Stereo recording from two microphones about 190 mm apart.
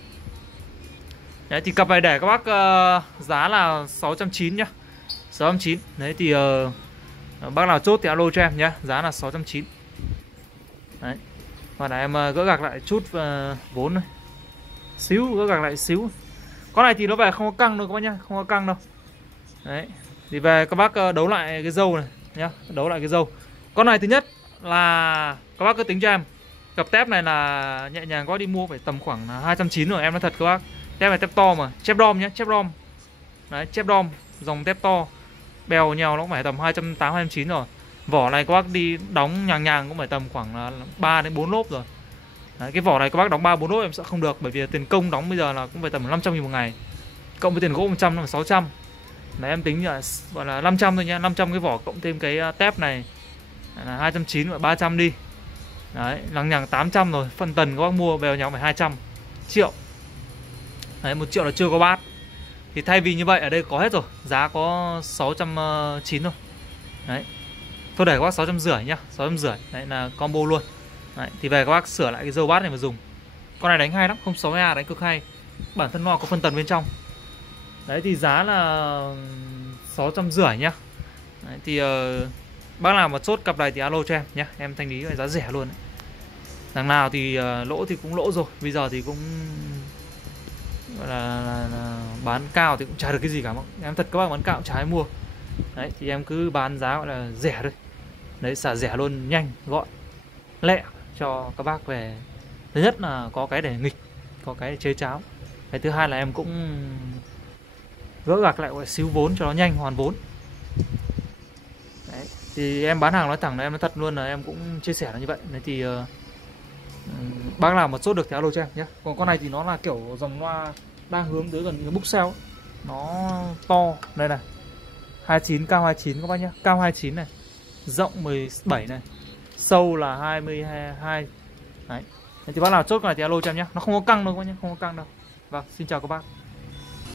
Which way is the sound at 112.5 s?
Centre (ahead or behind).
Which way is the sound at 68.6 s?
Centre (ahead or behind).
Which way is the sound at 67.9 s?
Centre (ahead or behind).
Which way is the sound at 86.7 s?
Centre (ahead or behind).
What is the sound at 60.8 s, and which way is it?
Speech, 5° left (ahead or behind).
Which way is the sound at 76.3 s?
5° left (ahead or behind).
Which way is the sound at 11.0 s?
Centre (ahead or behind).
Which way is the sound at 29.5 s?
Centre (ahead or behind).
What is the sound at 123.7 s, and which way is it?
Speech, 10° left (ahead or behind).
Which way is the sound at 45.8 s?
Centre (ahead or behind).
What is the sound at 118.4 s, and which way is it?
Speech, 20° right (ahead or behind).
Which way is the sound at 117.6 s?
Centre (ahead or behind).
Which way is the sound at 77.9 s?
20° left (ahead or behind).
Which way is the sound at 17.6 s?
25° right (ahead or behind).